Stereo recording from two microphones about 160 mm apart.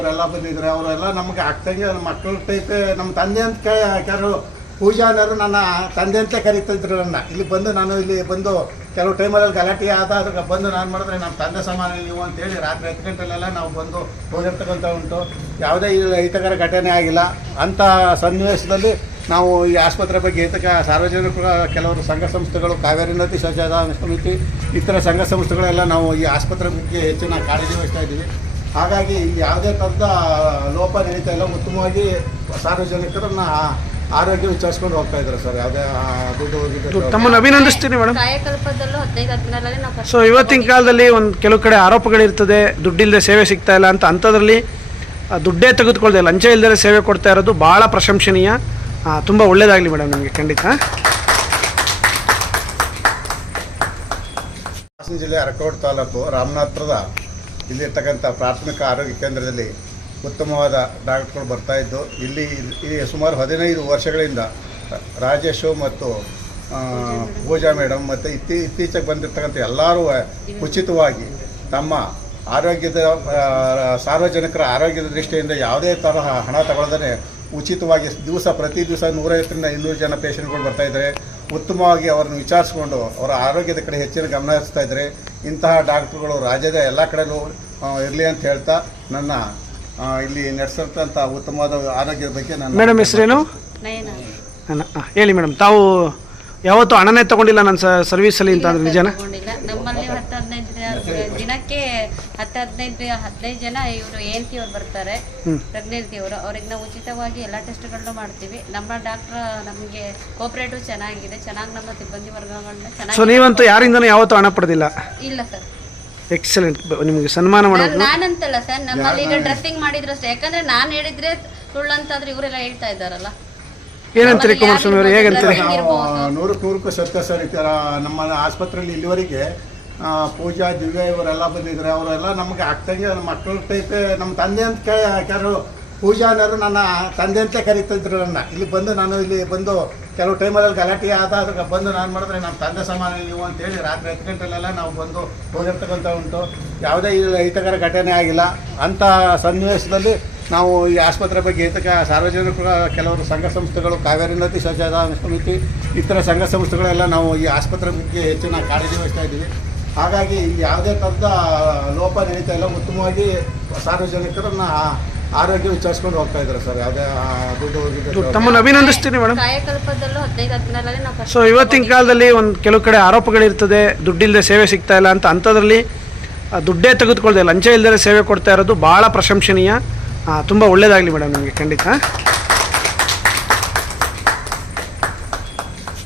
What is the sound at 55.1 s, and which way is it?
Speech, 20° right (ahead or behind).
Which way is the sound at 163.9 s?
20° right (ahead or behind).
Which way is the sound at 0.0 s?
15° right (ahead or behind).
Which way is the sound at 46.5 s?
5° right (ahead or behind).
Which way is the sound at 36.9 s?
Centre (ahead or behind).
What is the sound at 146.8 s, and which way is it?
A man's voice, 10° right (ahead or behind).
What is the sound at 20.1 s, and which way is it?
Speech, 65° right (ahead or behind).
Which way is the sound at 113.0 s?
5° left (ahead or behind).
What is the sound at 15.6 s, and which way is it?
A man's voice, 10° right (ahead or behind).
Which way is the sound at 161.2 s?
25° right (ahead or behind).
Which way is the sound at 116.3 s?
5° left (ahead or behind).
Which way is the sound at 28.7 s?
20° right (ahead or behind).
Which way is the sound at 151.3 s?
60° right (ahead or behind).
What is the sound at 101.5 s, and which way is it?
A woman's voice, 5° left (ahead or behind).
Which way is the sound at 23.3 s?
15° right (ahead or behind).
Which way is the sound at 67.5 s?
15° right (ahead or behind).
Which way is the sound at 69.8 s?
15° right (ahead or behind).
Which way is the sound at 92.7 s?
Centre (ahead or behind).